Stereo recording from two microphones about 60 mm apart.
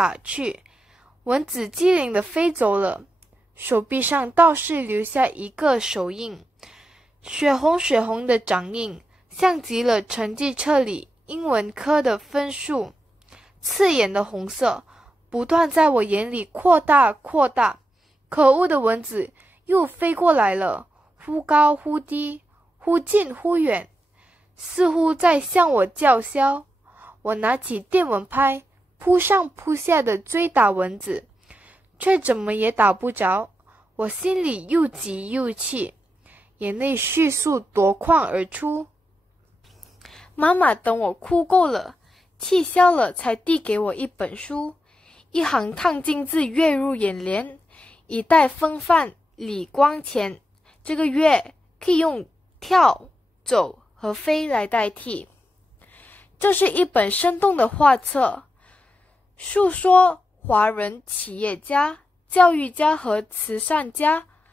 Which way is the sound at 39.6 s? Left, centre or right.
Centre.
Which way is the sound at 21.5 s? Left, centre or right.
Right.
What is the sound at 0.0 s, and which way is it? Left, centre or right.
A woman's voice, centre.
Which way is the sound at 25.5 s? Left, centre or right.
Right.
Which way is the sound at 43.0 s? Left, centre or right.
Centre.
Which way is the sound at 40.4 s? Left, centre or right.
Left.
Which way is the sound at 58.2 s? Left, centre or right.
Left.